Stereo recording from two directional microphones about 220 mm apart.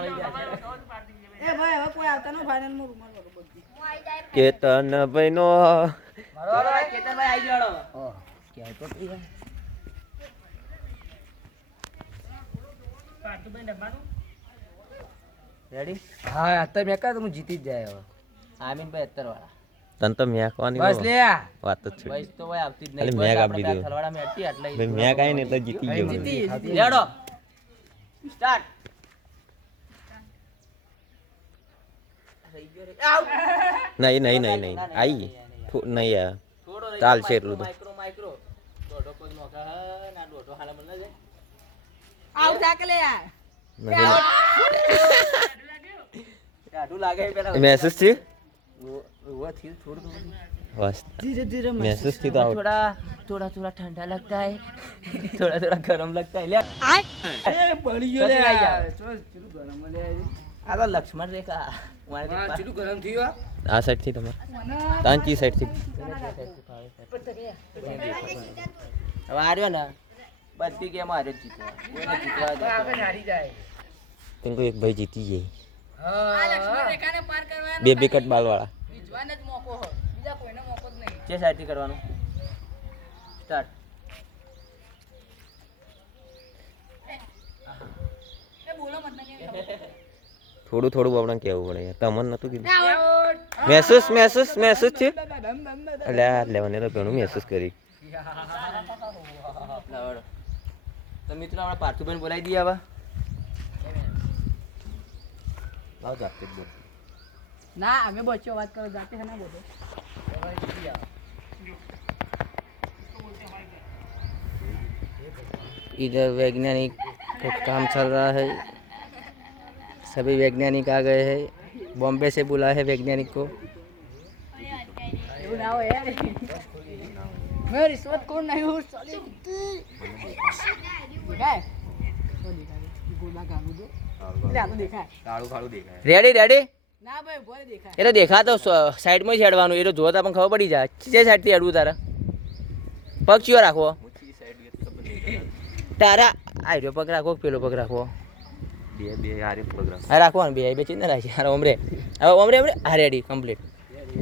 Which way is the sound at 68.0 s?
45° right (ahead or behind).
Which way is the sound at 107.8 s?
60° right (ahead or behind).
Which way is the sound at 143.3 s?
15° right (ahead or behind).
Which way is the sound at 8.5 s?
Centre (ahead or behind).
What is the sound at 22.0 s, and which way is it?
Speech, 10° right (ahead or behind).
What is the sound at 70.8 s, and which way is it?
Speech, 10° right (ahead or behind).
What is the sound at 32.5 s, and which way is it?
A man's voice, 10° right (ahead or behind).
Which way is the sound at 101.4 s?
20° left (ahead or behind).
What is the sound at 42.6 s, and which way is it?
Speech, 60° right (ahead or behind).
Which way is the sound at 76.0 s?
60° right (ahead or behind).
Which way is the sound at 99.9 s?
25° left (ahead or behind).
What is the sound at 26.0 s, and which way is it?
Speech, 50° right (ahead or behind).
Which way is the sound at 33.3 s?
40° right (ahead or behind).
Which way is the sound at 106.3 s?
15° left (ahead or behind).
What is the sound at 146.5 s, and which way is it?
Speech, 10° right (ahead or behind).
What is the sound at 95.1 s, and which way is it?
A woman's voice, 50° right (ahead or behind).